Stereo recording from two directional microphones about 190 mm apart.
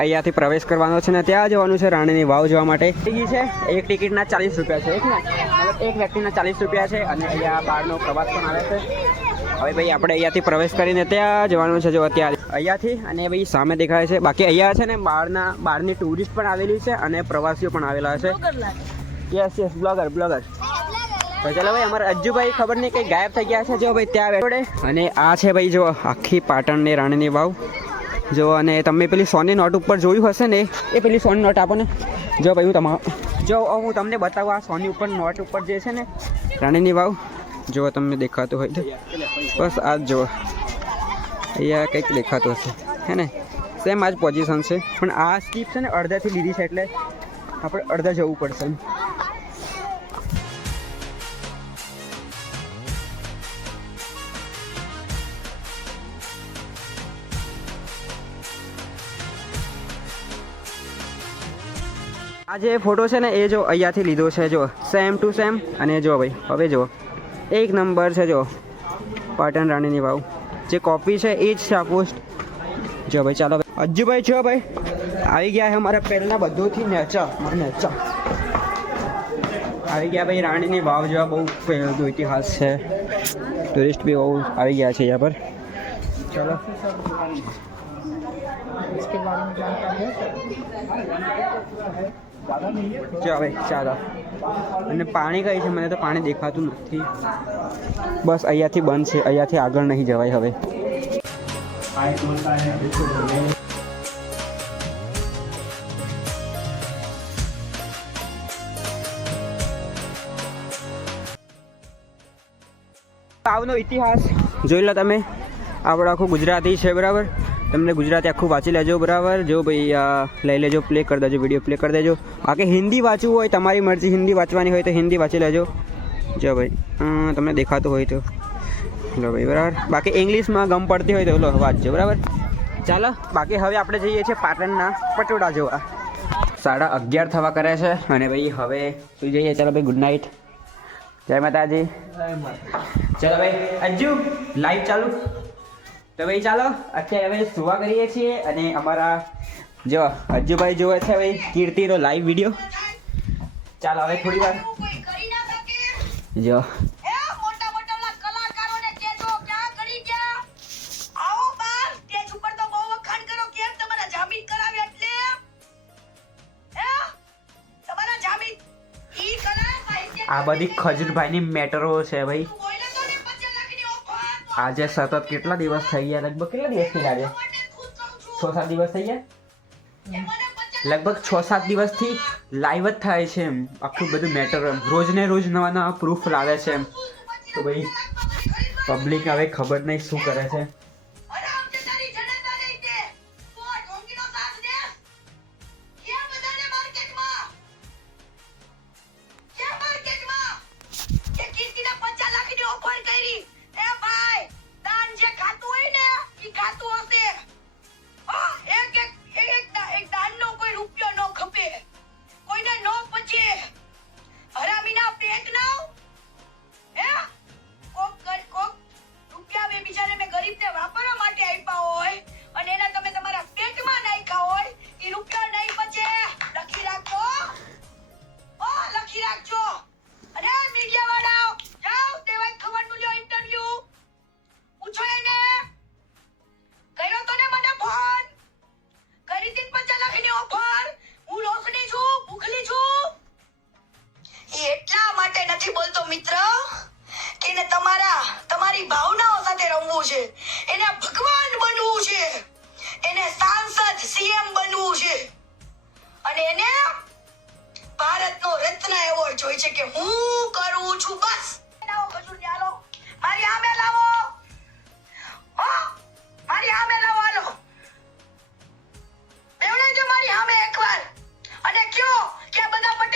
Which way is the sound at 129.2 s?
Centre (ahead or behind).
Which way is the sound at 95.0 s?
5° left (ahead or behind).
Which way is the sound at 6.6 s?
10° left (ahead or behind).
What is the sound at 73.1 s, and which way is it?
Speech, 25° right (ahead or behind).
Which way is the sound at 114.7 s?
10° left (ahead or behind).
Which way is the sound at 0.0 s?
Centre (ahead or behind).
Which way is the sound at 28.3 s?
15° left (ahead or behind).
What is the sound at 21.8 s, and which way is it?
Speech, 10° right (ahead or behind).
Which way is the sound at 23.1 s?
5° right (ahead or behind).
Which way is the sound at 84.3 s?
15° right (ahead or behind).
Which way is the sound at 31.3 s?
35° left (ahead or behind).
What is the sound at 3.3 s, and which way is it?
Speech, 5° left (ahead or behind).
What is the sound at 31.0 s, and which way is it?
Speech, 55° left (ahead or behind).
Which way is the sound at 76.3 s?
20° left (ahead or behind).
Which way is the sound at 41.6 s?
Centre (ahead or behind).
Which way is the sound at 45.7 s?
15° right (ahead or behind).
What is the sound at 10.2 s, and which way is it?
Speech, centre (ahead or behind).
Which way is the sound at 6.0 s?
5° right (ahead or behind).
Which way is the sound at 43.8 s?
Centre (ahead or behind).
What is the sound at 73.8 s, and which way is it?
A man's voice, 40° right (ahead or behind).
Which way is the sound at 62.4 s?
5° right (ahead or behind).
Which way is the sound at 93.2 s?
5° left (ahead or behind).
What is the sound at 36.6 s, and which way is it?
Speech, 30° left (ahead or behind).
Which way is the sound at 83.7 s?
35° right (ahead or behind).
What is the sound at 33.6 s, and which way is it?
Speech, centre (ahead or behind).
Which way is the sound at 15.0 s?
20° right (ahead or behind).